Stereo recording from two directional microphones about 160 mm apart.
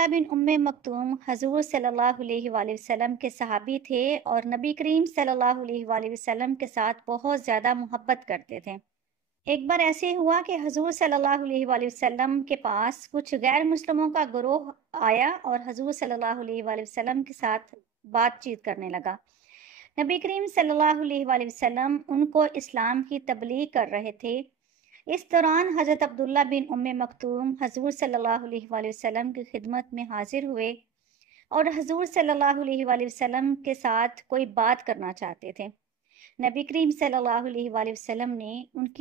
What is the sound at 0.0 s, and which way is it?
A woman's voice, 55° right (ahead or behind).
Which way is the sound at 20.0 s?
60° right (ahead or behind).